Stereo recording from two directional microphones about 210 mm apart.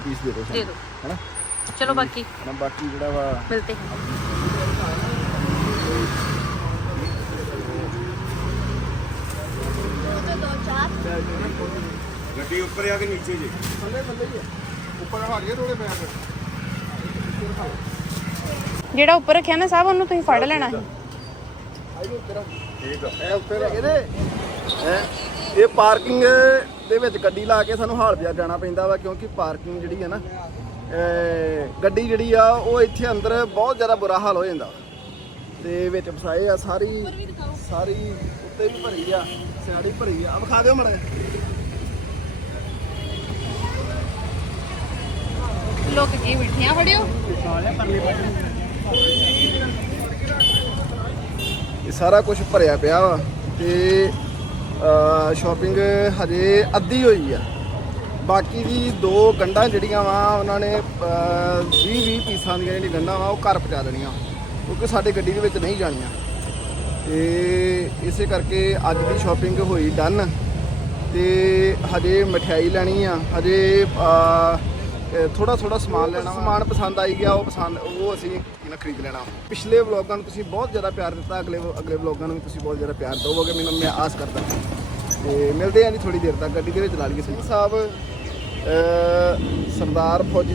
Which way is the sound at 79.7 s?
Centre (ahead or behind).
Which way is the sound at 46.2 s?
35° left (ahead or behind).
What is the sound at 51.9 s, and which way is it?
Speech, centre (ahead or behind).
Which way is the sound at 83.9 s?
Centre (ahead or behind).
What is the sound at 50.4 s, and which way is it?
Vehicle, 45° left (ahead or behind).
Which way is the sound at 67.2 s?
5° left (ahead or behind).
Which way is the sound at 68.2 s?
Centre (ahead or behind).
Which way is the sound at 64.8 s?
5° left (ahead or behind).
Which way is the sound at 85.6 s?
Centre (ahead or behind).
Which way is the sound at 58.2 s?
5° left (ahead or behind).